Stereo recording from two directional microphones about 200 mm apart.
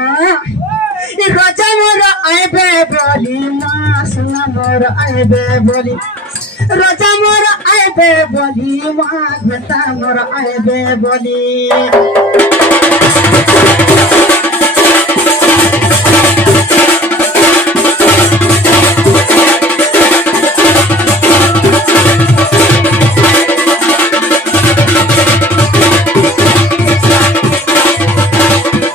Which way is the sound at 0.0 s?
60° left (ahead or behind).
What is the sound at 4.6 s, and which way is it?
Speech, 55° left (ahead or behind).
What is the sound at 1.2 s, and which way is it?
Speech, 55° left (ahead or behind).